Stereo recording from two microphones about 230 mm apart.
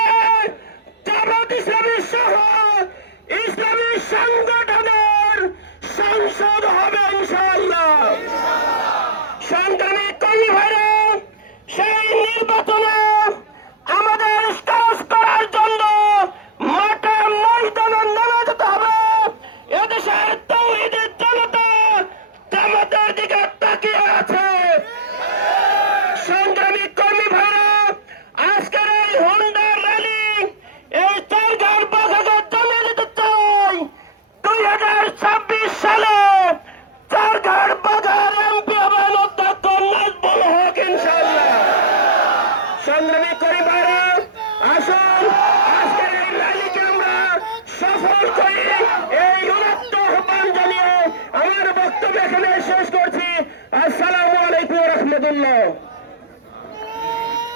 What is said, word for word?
জামাত ইসলামী সহ ইসলামী সংগঠনের সংসদ হবে ইনশাআল্লাহ। সংগ্রামী কর্মী ভাইরা, সেই নির্বাচনে আমাদের কাজ করার জন্য মাঠে ময়দানে নেমে যেতে হবে। এদেশের তাওহীদের জনতা জামাতের দিকে তাকিয়ে আছে। সংগ্রামী কর্মী ভাইরা, আজকের এই হুন্ডার র্যালি এই চারঘাট বাঘাকে জানিয়ে দিতে চাই, দুই হাজার ছাব্বিশ সালে চারঘাট বাঘার এমপি হবেন অধ্যক্ষ নাজমুল হক ইনশাআল্লাহ। সংগ্রামী কর্মী ভাইরা, আসুন আজকের এই র্যালিকে আমরা সফল করি। এই উন্নত আহ্বান জানিয়ে আমার বক্তব্য এখানে শেষ করছি। আসসালামু আলাইকুম ওয়া রাহমাতুল্লাহ।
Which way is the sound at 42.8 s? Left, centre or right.
Left.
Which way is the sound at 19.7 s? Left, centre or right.
Right.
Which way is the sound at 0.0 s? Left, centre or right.
Left.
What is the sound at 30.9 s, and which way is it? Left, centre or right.
Music, right.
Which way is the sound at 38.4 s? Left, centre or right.
Centre.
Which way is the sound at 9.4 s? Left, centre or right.
Left.